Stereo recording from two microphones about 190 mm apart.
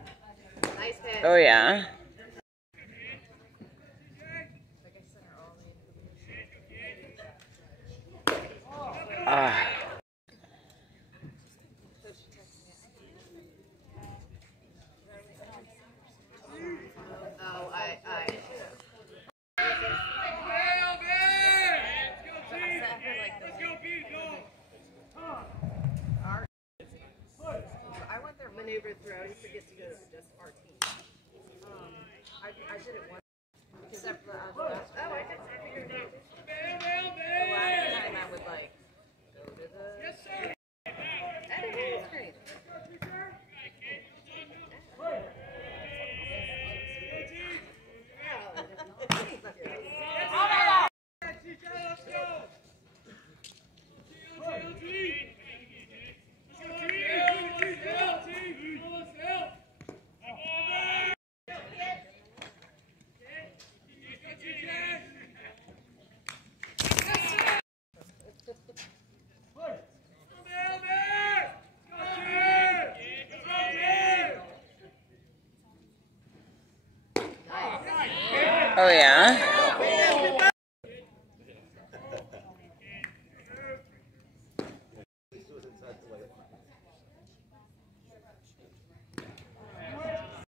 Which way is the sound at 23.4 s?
55° left (ahead or behind).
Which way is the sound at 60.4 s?
50° left (ahead or behind).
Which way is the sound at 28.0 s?
20° left (ahead or behind).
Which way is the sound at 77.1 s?
10° left (ahead or behind).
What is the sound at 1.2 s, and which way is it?
Speech, 5° right (ahead or behind).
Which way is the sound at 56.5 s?
55° left (ahead or behind).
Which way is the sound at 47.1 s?
65° left (ahead or behind).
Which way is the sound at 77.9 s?
50° right (ahead or behind).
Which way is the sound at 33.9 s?
20° left (ahead or behind).